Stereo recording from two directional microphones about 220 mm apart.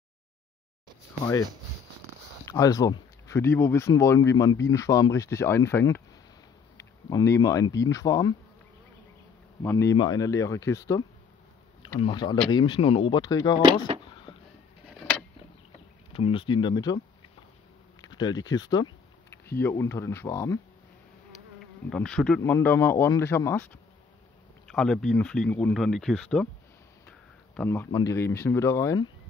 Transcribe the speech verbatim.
Hi. Also, für die, wo wissen wollen, wie man Bienenschwarm richtig einfängt, man nehme einen Bienenschwarm, man nehme eine leere Kiste, man macht alle Rähmchen und Oberträger raus, zumindest die in der Mitte, stellt die Kiste hier unter den Schwarm und dann schüttelt man da mal ordentlich am Ast. Alle Bienen fliegen runter in die Kiste, dann macht man die Rähmchen wieder rein.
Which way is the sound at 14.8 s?
Centre (ahead or behind).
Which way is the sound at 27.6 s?
10° left (ahead or behind).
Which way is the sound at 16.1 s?
25° left (ahead or behind).